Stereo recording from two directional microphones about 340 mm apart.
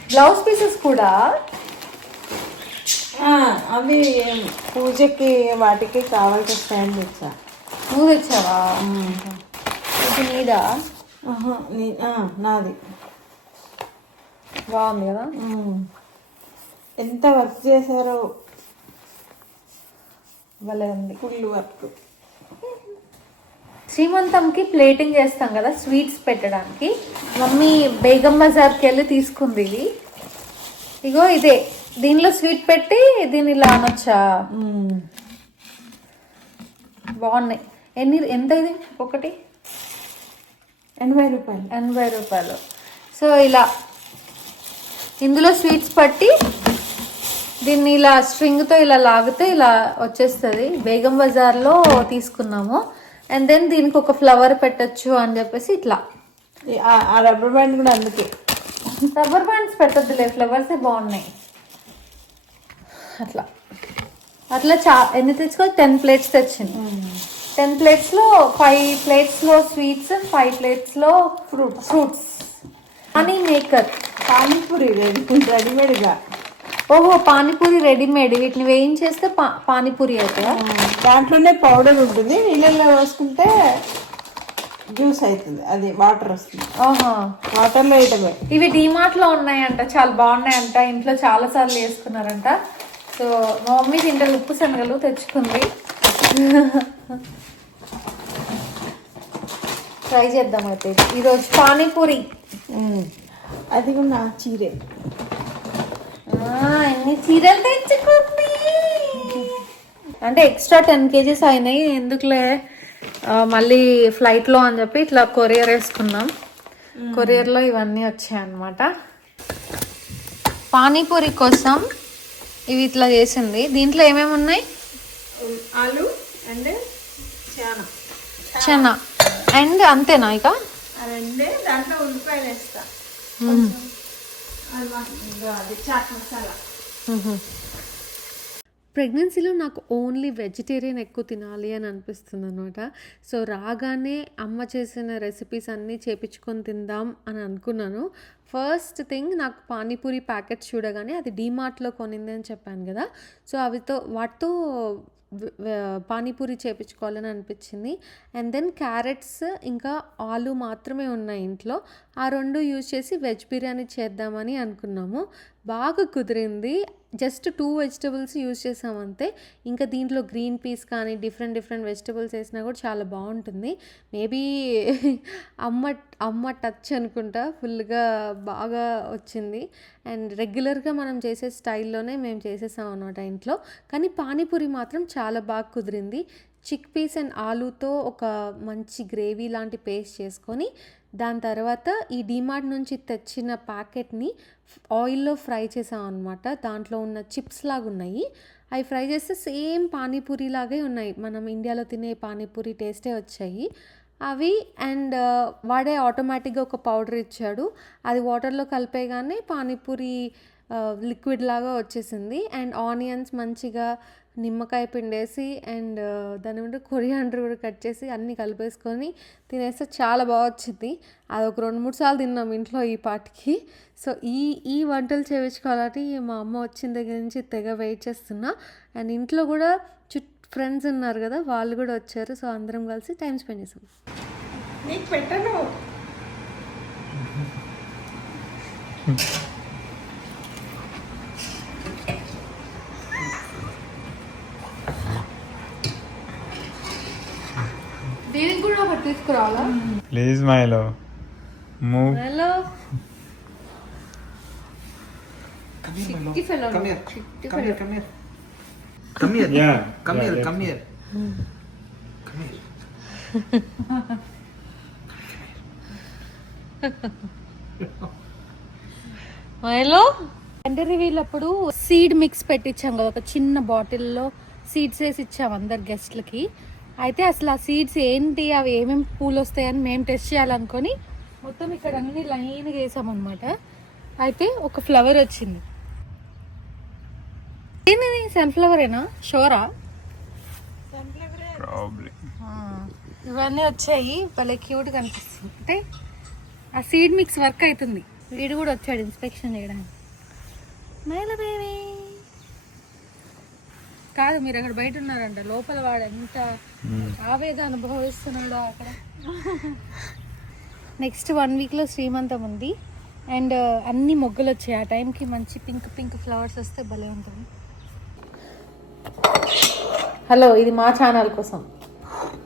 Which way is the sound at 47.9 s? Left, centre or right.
Centre.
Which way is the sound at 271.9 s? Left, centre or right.
Right.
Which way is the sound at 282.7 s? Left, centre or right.
Centre.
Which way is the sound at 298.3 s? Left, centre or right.
Centre.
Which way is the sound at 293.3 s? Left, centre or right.
Centre.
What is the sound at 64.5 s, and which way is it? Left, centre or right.
A woman's voice, centre.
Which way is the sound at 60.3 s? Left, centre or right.
Centre.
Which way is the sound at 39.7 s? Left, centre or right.
Centre.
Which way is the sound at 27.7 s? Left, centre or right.
Centre.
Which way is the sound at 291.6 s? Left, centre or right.
Centre.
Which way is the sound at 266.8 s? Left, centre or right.
Centre.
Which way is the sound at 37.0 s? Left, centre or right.
Centre.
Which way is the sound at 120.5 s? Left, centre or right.
Centre.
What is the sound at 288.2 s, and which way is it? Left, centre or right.
A woman's voice, right.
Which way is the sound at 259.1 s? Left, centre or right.
Centre.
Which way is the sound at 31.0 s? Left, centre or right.
Centre.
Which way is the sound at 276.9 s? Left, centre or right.
Right.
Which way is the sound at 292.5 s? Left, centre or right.
Centre.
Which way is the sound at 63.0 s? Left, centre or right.
Centre.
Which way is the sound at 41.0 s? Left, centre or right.
Centre.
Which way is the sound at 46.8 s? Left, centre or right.
Centre.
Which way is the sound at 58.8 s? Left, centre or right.
Centre.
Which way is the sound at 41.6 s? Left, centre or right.
Centre.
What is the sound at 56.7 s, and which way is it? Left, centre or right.
Speech, centre.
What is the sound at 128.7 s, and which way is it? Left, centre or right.
Dishes, centre.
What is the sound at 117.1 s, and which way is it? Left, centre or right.
A woman's voice, centre.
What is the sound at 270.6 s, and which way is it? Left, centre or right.
Speech, right.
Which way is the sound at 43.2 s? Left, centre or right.
Centre.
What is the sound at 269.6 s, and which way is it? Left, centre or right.
Speech, centre.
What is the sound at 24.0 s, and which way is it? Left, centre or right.
Speech, centre.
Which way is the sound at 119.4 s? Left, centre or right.
Centre.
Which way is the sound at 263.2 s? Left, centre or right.
Centre.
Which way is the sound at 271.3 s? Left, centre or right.
Centre.